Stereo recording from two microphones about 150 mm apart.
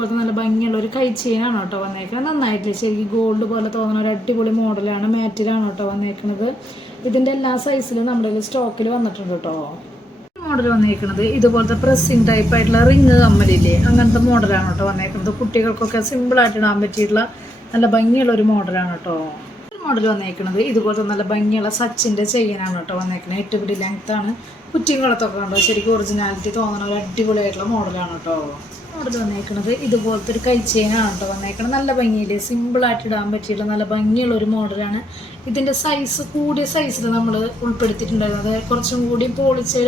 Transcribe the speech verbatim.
നല്ല ഭംഗിയുള്ള ഒരു കൈ ചെയിനാണ് കേട്ടോ വന്നേക്കുന്നത്. നന്നായിട്ടില്ല, ശരിക്കും ഗോൾഡ് പോലെ തോന്നുന്ന ഒരു അടിപൊളി മോഡലാണ്. മാറ്റിലാണ് കേട്ടോ വന്നേക്കുന്നത്. ഇതിൻ്റെ എല്ലാ സൈസിലും നമ്മുടെ സ്റ്റോക്കിൽ വന്നിട്ടുണ്ട് കേട്ടോ. മോഡൽ വന്നേക്കുന്നത് ഇതുപോലത്തെ പ്രസ്സിങ് ടൈപ്പ് ആയിട്ടുള്ള റിങ് കമ്മലില്ലേ, അങ്ങനത്തെ മോഡലാണ് കേട്ടോ വന്നേക്കുന്നത്. കുട്ടികൾക്കൊക്കെ സിമ്പിളായിട്ട് ഇടാൻ പറ്റിയിട്ടുള്ള നല്ല ഭംഗിയുള്ള ഒരു മോഡലാണ് കേട്ടോ. മോഡൽ വന്നേക്കുന്നത് ഇതുപോലത്തെ നല്ല ഭംഗിയുള്ള സച്ചിൻ്റെ ചെയിനാണ് കേട്ടോ വന്നേക്കുന്നത്. എട്ട് പിടി ലെങ്ത്താണ്. കുറ്റിങ്ങളത്തൊക്കെ ഉണ്ടോ, ശരിക്കും ഒറിജിനാലിറ്റി തോന്നുന്ന ഒരു അടിപൊളിയായിട്ടുള്ള മോഡലാണ് കേട്ടോ. മോഡൽ വന്നേക്കുന്നത് ഇതുപോലത്തെ ഒരു കൈ ചെയിനാണ് കേട്ടോ വന്നേക്കുന്നത്. നല്ല ഭംഗിയില്ലേ, സിമ്പിളായിട്ട് ഇടാൻ പറ്റിയിട്ടുള്ള നല്ല ഭംഗിയുള്ള ഒരു മോഡലാണ്. ഇതിൻ്റെ സൈസ് കൂടിയ സൈസിൽ നമ്മൾ ഉൾപ്പെടുത്തിയിട്ടുണ്ടായിരുന്നത്. കുറച്ചും കൂടി പോളിച്ച്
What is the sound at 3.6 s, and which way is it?
A woman's voice, 35° left (ahead or behind).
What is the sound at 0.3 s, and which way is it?
A woman's voice, 35° left (ahead or behind).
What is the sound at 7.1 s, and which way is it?
A woman's voice, 35° left (ahead or behind).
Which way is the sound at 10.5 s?
20° left (ahead or behind).